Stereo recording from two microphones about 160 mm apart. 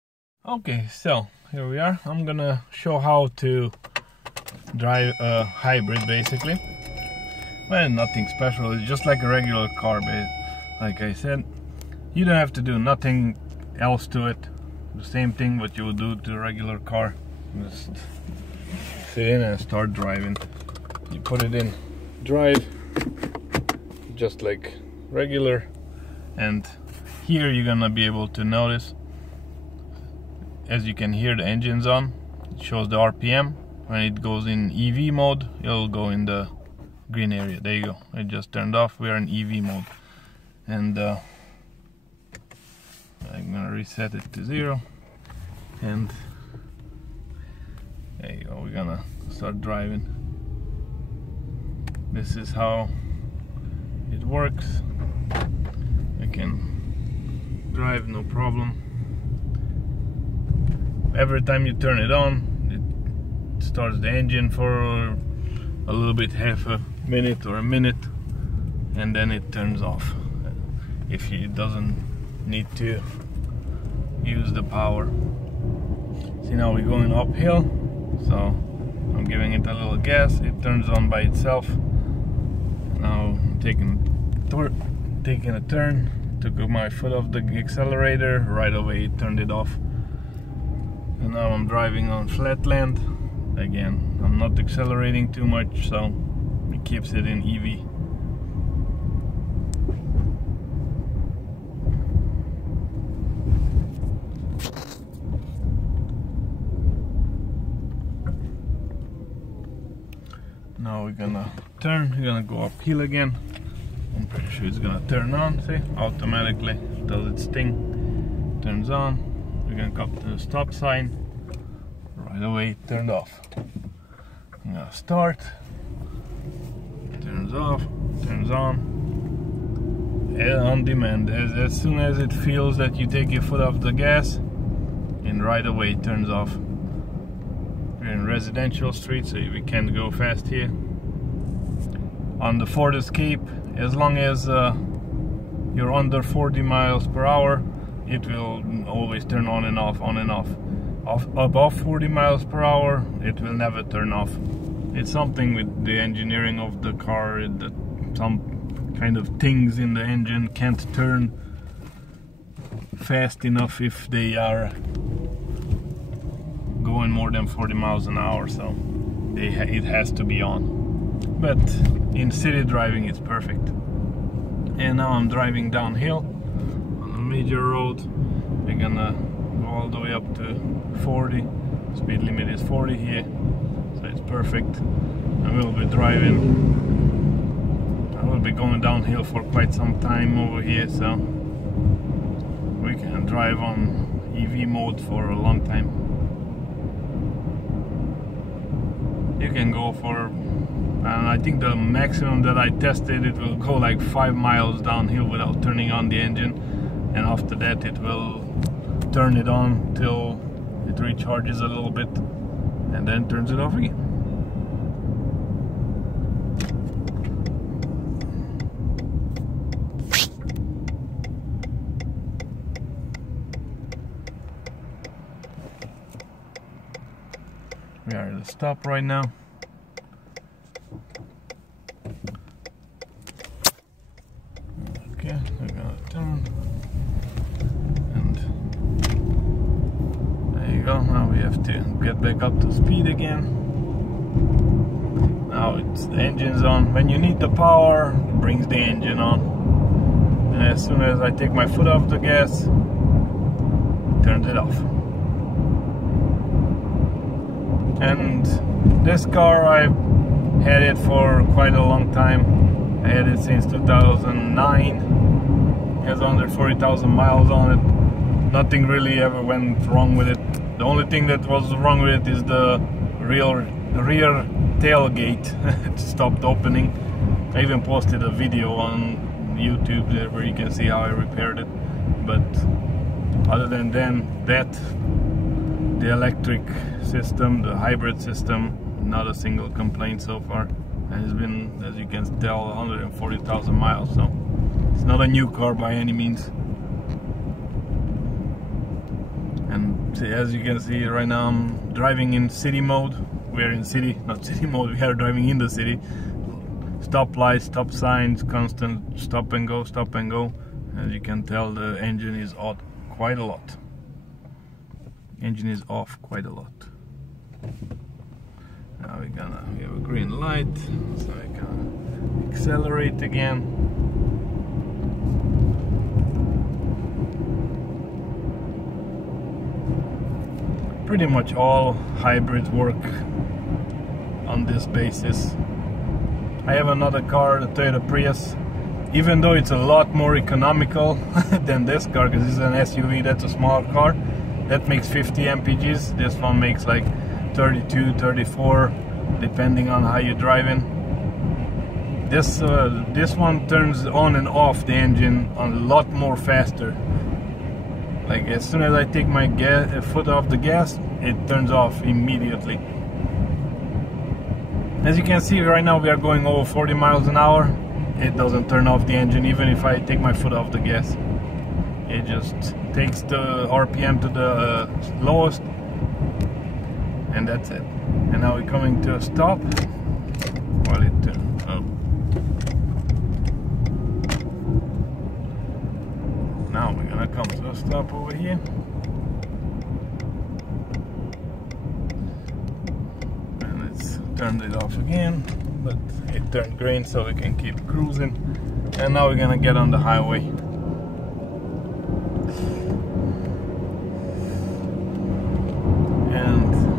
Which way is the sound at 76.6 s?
Centre (ahead or behind).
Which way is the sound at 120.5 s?
5° right (ahead or behind).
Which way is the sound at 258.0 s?
5° left (ahead or behind).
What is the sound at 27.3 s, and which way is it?
Speech, centre (ahead or behind).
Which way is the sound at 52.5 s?
5° right (ahead or behind).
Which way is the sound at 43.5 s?
5° right (ahead or behind).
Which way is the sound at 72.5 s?
5° right (ahead or behind).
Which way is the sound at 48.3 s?
5° right (ahead or behind).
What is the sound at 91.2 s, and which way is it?
Speech, centre (ahead or behind).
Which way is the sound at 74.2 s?
5° right (ahead or behind).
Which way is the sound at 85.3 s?
Centre (ahead or behind).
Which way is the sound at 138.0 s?
5° right (ahead or behind).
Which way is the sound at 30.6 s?
Centre (ahead or behind).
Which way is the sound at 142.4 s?
Centre (ahead or behind).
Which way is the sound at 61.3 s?
Centre (ahead or behind).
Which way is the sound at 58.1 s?
5° right (ahead or behind).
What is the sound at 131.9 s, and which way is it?
Speech, 5° right (ahead or behind).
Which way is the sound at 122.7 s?
20° right (ahead or behind).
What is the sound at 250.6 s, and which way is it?
Speech, 10° left (ahead or behind).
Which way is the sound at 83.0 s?
Centre (ahead or behind).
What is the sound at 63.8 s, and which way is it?
Speech, 5° right (ahead or behind).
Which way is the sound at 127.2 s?
10° right (ahead or behind).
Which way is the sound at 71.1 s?
Centre (ahead or behind).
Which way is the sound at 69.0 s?
5° right (ahead or behind).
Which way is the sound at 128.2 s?
5° right (ahead or behind).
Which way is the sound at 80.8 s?
5° right (ahead or behind).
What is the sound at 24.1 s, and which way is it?
Speech, centre (ahead or behind).